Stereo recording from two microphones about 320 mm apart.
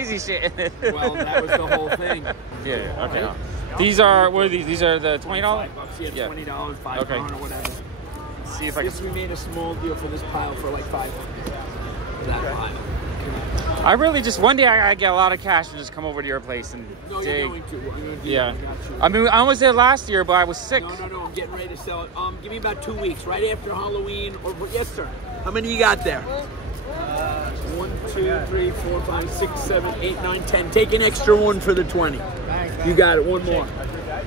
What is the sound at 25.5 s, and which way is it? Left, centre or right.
Speech, centre.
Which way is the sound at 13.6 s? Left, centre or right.
Centre.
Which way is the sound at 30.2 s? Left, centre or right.
Centre.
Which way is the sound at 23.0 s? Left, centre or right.
Centre.